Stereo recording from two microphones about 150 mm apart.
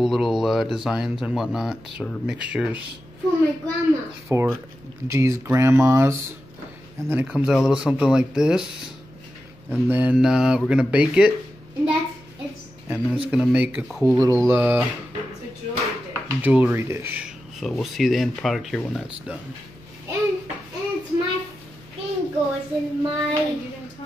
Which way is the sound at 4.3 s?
15° right (ahead or behind).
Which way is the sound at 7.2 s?
5° right (ahead or behind).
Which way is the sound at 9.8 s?
10° right (ahead or behind).